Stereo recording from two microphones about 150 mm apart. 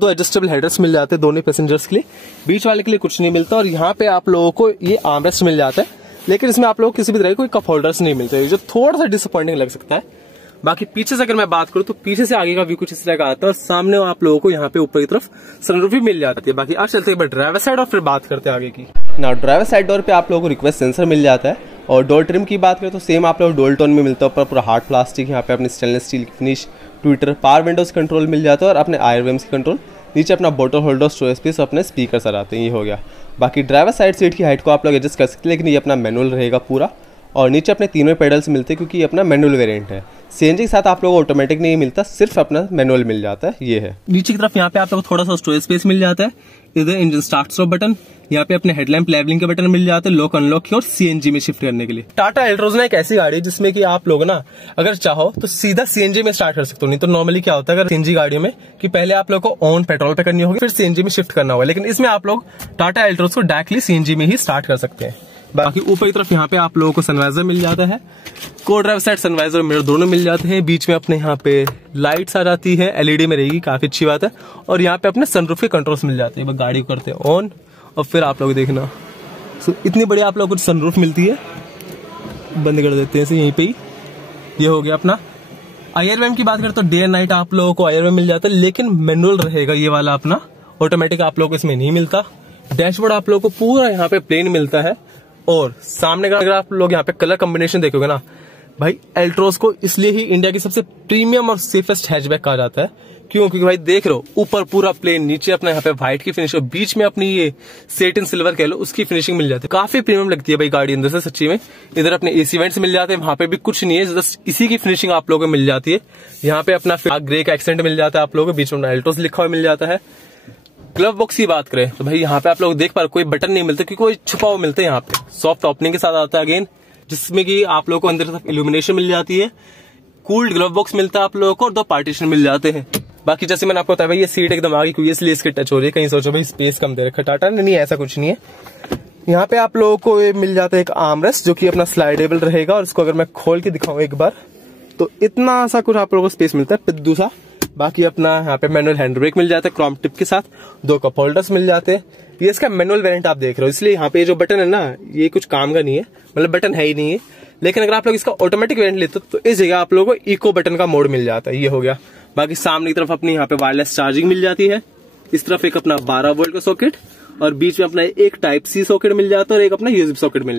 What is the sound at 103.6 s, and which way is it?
Speech, 5° right (ahead or behind).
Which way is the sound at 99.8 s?
30° right (ahead or behind).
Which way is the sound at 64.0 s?
Centre (ahead or behind).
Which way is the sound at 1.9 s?
50° left (ahead or behind).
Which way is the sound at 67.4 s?
35° right (ahead or behind).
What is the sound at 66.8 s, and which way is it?
Speech, 15° right (ahead or behind).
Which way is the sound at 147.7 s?
25° right (ahead or behind).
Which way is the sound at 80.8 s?
55° right (ahead or behind).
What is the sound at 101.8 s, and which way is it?
Speech, 35° right (ahead or behind).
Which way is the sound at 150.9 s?
30° right (ahead or behind).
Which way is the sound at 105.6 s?
Centre (ahead or behind).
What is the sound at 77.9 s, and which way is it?
Speech, centre (ahead or behind).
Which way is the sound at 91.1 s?
45° right (ahead or behind).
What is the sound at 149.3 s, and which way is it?
Speech, 5° left (ahead or behind).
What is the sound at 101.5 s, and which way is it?
Speech, 25° right (ahead or behind).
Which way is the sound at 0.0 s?
30° left (ahead or behind).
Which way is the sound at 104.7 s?
10° right (ahead or behind).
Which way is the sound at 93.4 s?
30° right (ahead or behind).